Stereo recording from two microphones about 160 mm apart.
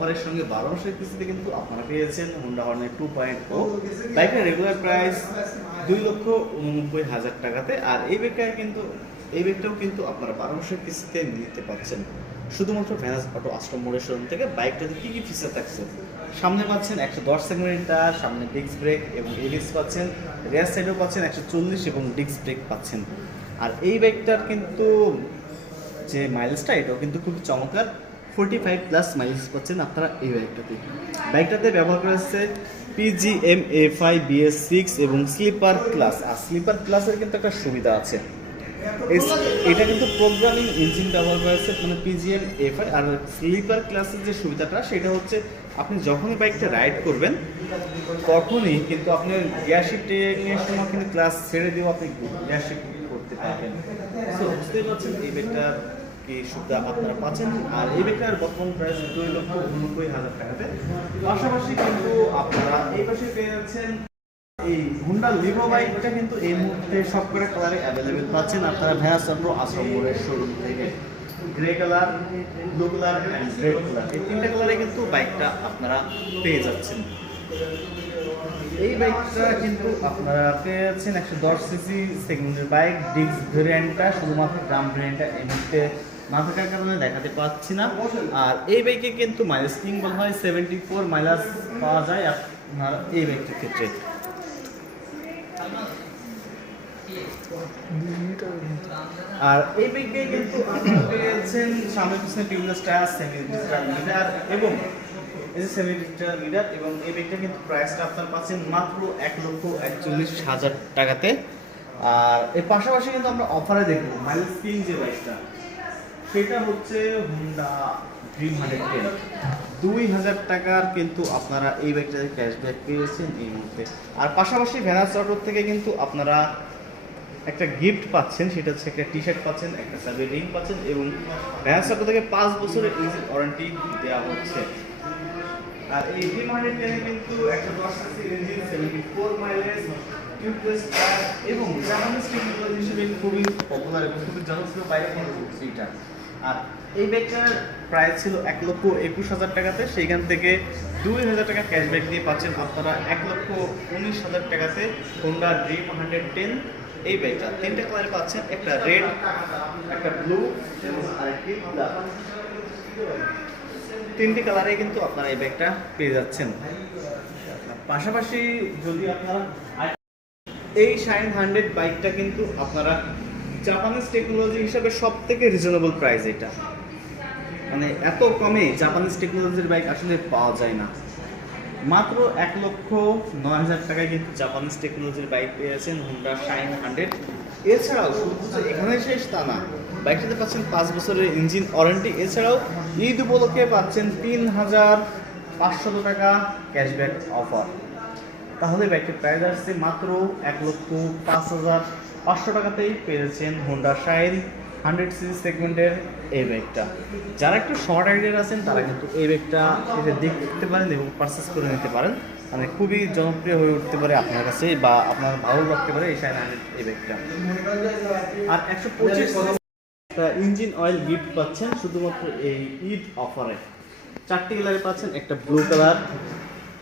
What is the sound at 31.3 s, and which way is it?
Speech, 85° right.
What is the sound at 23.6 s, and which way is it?
Speech, 90° right.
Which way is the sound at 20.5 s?
80° right.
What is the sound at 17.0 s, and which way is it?
Speech, 90° right.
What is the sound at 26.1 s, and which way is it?
Speech, 90° right.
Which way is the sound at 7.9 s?
90° right.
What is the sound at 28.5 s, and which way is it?
Speech, 90° right.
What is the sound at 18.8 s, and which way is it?
Speech, 60° right (ahead or behind).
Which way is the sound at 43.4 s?
70° right (ahead or behind).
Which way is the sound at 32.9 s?
65° right (ahead or behind).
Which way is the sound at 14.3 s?
45° right (ahead or behind).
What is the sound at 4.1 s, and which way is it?
Speech, 90° right.